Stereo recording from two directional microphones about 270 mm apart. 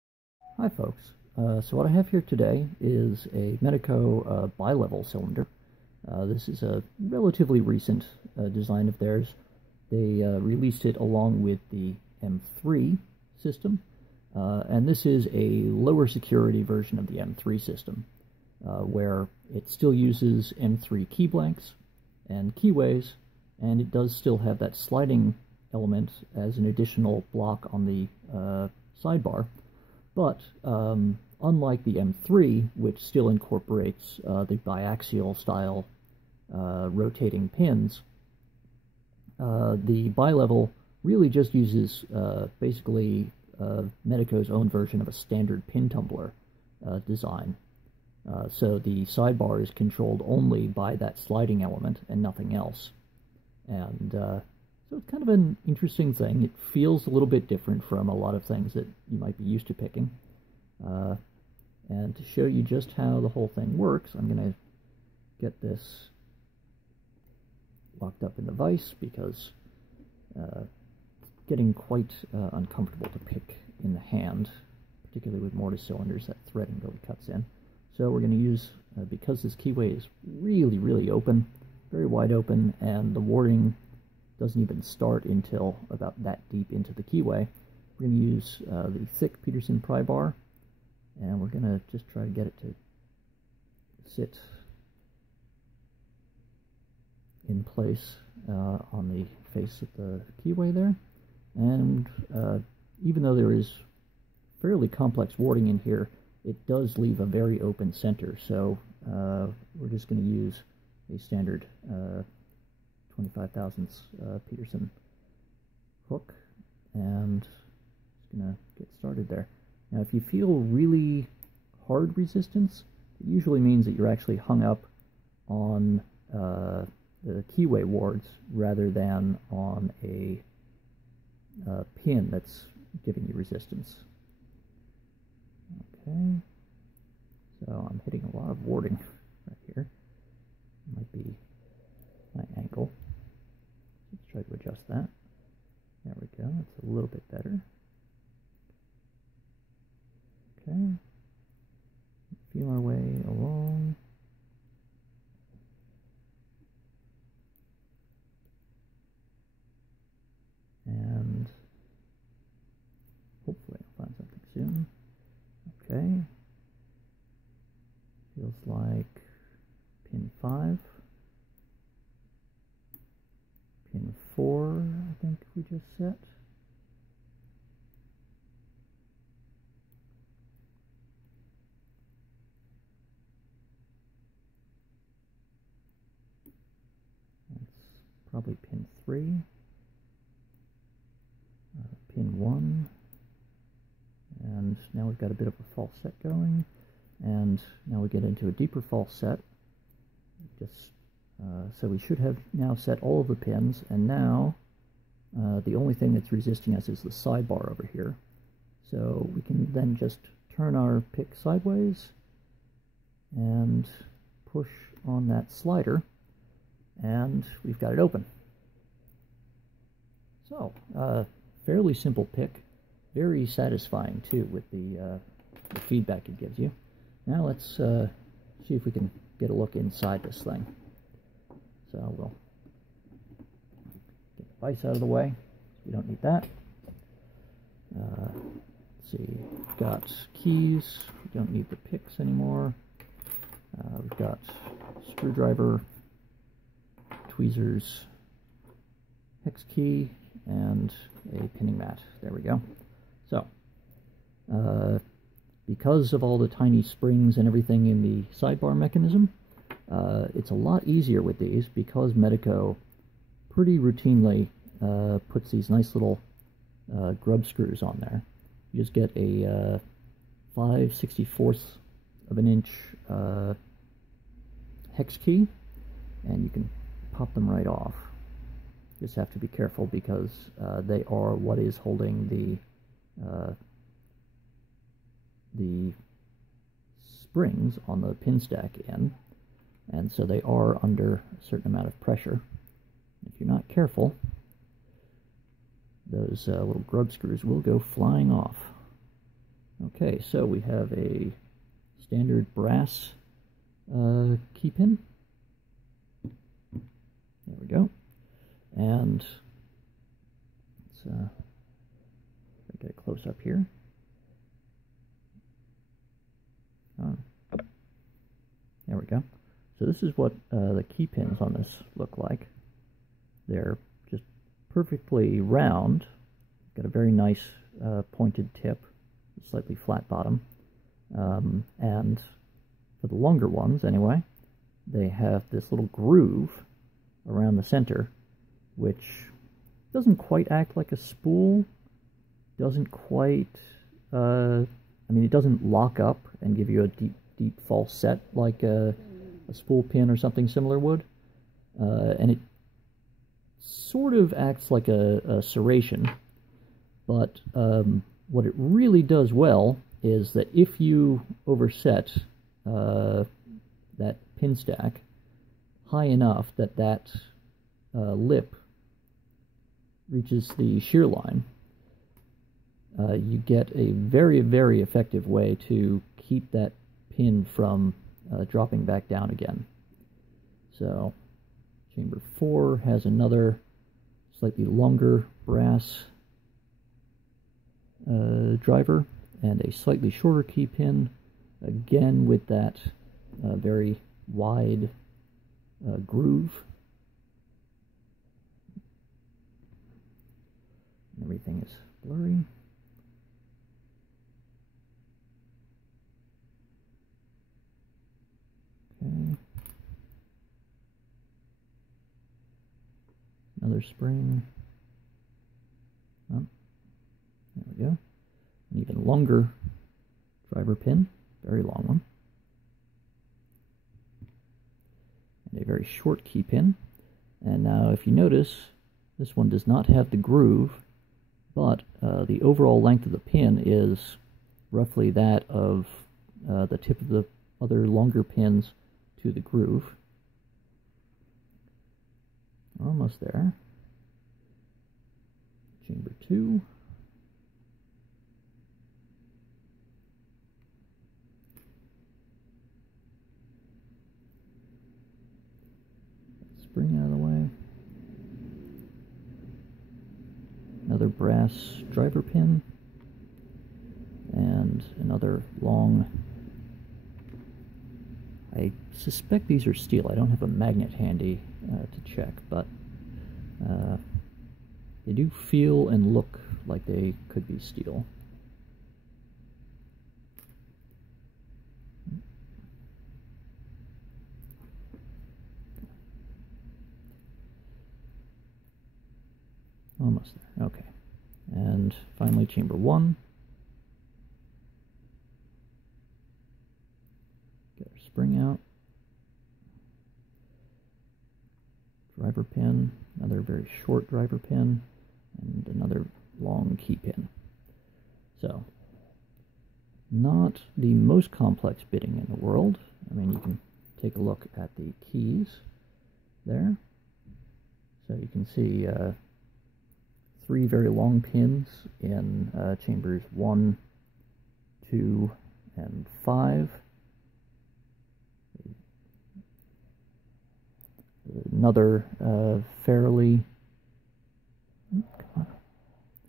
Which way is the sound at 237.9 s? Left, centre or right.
Centre.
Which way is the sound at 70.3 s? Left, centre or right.
Centre.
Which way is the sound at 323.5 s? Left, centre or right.
Centre.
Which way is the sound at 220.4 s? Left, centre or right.
Centre.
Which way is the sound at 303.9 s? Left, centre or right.
Centre.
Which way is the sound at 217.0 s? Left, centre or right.
Centre.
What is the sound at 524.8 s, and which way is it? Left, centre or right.
Speech, centre.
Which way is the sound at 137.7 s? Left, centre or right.
Centre.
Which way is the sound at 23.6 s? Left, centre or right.
Centre.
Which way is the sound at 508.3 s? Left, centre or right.
Centre.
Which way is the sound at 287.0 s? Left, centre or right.
Centre.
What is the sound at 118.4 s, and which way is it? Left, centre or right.
Speech, centre.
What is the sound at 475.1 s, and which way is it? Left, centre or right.
Speech, right.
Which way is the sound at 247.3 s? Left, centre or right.
Centre.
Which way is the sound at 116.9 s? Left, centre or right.
Centre.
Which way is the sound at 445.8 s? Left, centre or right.
Centre.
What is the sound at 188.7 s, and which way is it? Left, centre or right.
Speech, centre.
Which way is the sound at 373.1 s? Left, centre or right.
Centre.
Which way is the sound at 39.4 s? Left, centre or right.
Centre.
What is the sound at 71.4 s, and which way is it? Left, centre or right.
Speech, centre.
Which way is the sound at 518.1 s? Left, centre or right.
Centre.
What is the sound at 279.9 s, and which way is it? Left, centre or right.
Speech, centre.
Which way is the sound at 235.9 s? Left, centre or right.
Centre.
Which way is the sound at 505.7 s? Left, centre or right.
Right.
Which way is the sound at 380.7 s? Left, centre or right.
Centre.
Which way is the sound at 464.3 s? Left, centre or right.
Right.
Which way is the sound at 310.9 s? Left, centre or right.
Centre.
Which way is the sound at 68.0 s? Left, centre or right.
Centre.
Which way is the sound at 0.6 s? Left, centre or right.
Centre.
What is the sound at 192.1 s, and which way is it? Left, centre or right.
Speech, centre.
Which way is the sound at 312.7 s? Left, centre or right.
Centre.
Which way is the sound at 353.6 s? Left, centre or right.
Centre.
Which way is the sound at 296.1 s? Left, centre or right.
Centre.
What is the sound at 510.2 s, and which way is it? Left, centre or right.
Speech, right.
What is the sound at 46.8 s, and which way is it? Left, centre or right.
Speech, centre.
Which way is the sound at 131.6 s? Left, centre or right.
Centre.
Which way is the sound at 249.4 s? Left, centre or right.
Centre.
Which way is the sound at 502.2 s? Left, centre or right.
Right.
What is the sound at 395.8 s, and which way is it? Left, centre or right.
Speech, centre.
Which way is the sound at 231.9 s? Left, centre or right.
Centre.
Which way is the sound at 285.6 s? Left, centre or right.
Centre.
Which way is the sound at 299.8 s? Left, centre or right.
Right.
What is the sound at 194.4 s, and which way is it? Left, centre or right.
Speech, centre.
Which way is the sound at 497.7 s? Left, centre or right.
Right.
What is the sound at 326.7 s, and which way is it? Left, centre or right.
Speech, centre.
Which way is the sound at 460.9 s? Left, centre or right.
Right.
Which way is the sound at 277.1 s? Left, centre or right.
Centre.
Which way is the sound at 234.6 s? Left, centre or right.
Centre.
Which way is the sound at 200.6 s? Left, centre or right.
Centre.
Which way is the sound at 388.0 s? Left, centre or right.
Right.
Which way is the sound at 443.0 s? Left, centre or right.
Centre.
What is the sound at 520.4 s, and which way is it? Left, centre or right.
Speech, centre.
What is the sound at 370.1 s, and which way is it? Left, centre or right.
Speech, centre.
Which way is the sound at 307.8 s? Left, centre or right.
Right.